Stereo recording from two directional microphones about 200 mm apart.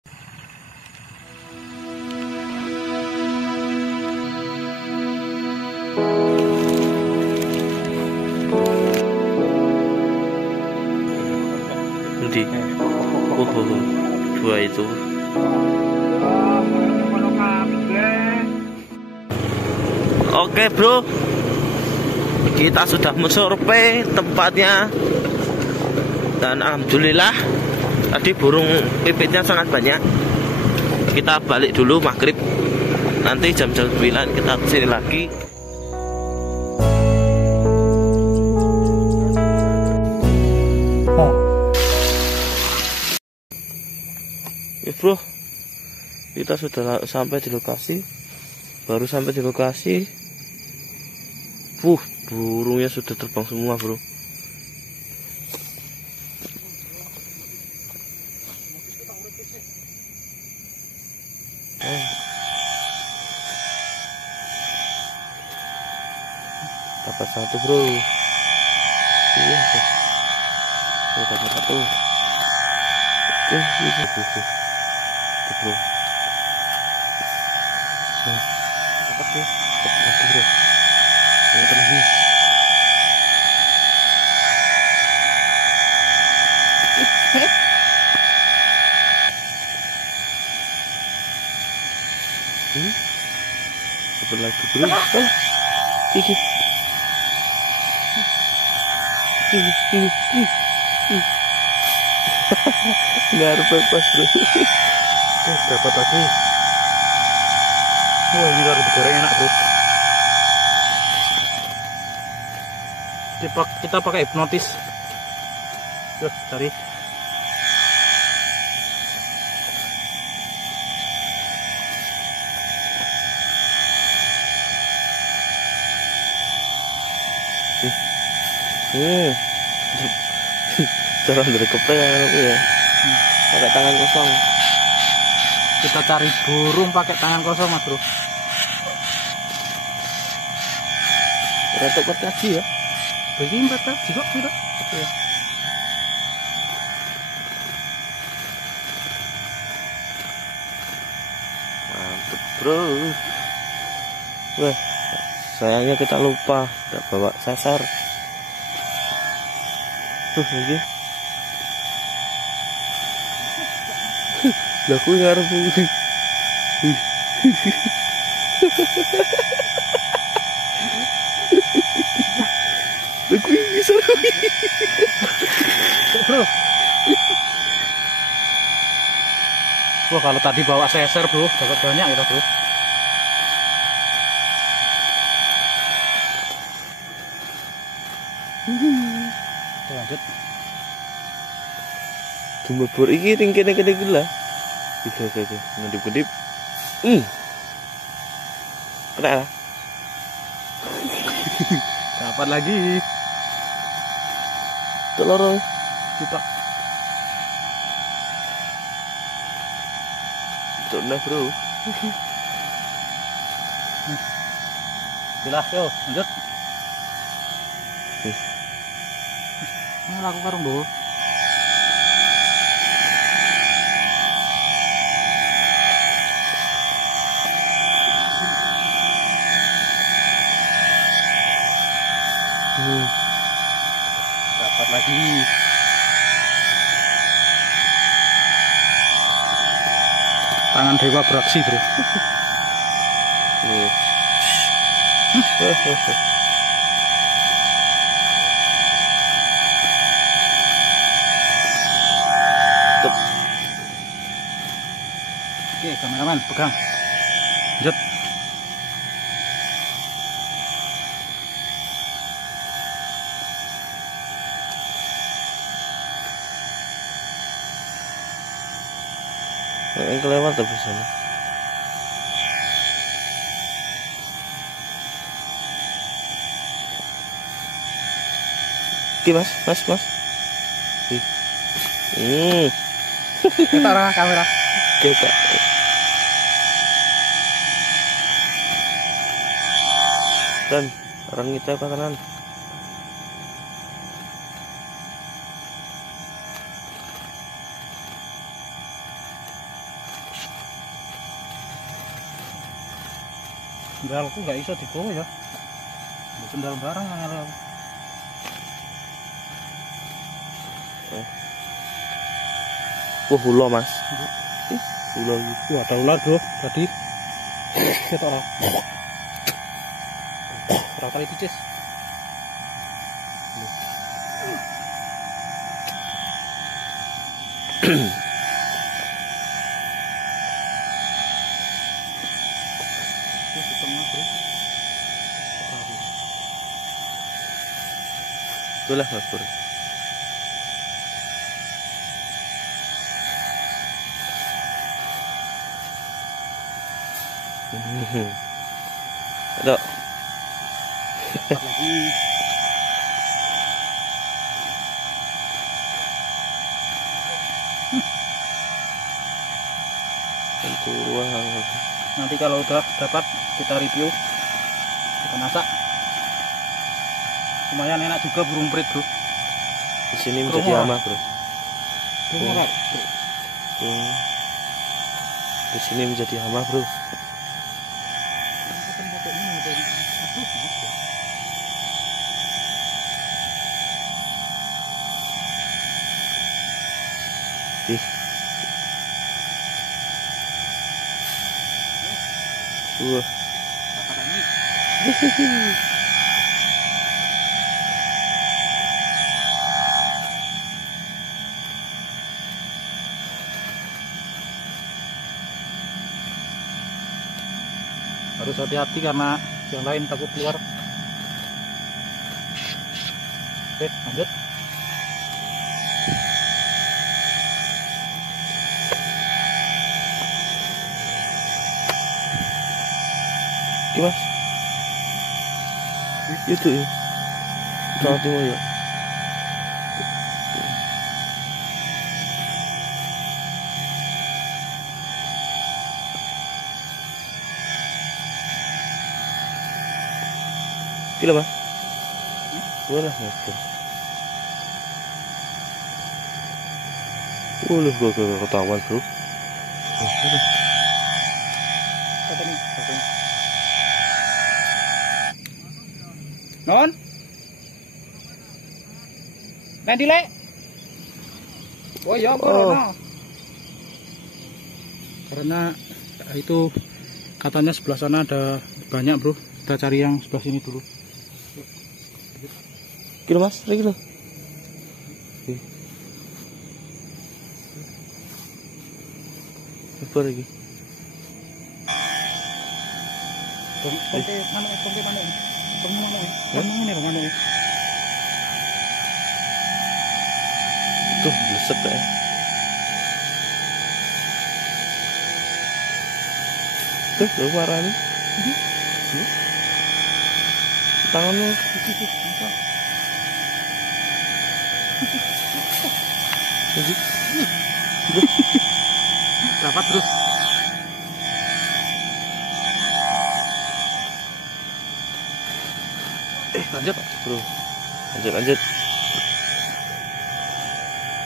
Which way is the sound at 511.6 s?
40° right (ahead or behind).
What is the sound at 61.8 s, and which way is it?
Fire alarm, 35° right (ahead or behind).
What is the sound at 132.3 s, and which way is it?
Alarm, 55° right (ahead or behind).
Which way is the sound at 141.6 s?
40° right (ahead or behind).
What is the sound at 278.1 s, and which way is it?
Pulse, 55° right (ahead or behind).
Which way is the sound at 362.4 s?
Centre (ahead or behind).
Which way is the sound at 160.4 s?
40° right (ahead or behind).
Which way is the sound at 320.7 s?
40° left (ahead or behind).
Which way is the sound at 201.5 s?
25° right (ahead or behind).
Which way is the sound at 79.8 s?
45° right (ahead or behind).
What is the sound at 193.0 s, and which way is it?
Speech, 5° right (ahead or behind).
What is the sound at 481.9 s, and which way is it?
Music, 40° right (ahead or behind).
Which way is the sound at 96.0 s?
40° right (ahead or behind).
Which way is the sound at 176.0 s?
35° right (ahead or behind).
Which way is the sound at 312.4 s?
30° right (ahead or behind).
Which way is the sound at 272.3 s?
40° right (ahead or behind).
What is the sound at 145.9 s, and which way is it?
Fire alarm, 25° right (ahead or behind).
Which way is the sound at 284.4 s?
40° right (ahead or behind).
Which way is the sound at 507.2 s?
45° right (ahead or behind).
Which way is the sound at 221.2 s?
45° right (ahead or behind).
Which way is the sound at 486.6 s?
35° right (ahead or behind).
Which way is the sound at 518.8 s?
30° right (ahead or behind).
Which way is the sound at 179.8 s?
25° right (ahead or behind).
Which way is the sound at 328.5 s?
40° right (ahead or behind).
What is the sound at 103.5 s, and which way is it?
Alarm, 35° right (ahead or behind).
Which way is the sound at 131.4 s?
40° right (ahead or behind).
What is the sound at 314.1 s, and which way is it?
Speech, 25° right (ahead or behind).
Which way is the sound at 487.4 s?
55° right (ahead or behind).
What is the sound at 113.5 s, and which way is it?
Speech, centre (ahead or behind).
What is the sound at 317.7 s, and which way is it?
Speech, 45° left (ahead or behind).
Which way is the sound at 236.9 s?
50° right (ahead or behind).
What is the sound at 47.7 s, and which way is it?
Speech, 15° right (ahead or behind).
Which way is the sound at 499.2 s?
50° right (ahead or behind).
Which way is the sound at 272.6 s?
55° right (ahead or behind).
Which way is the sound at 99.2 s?
35° right (ahead or behind).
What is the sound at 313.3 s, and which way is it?
Speech, 15° left (ahead or behind).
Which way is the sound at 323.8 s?
15° right (ahead or behind).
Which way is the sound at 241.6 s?
15° right (ahead or behind).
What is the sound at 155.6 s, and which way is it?
Speech, 20° right (ahead or behind).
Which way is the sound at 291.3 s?
10° right (ahead or behind).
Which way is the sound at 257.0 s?
40° right (ahead or behind).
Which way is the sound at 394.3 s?
50° right (ahead or behind).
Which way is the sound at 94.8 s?
Centre (ahead or behind).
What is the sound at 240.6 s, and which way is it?
Speech, 20° right (ahead or behind).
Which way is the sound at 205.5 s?
20° right (ahead or behind).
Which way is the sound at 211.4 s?
25° right (ahead or behind).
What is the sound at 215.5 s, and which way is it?
Speech, centre (ahead or behind).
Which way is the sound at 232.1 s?
25° right (ahead or behind).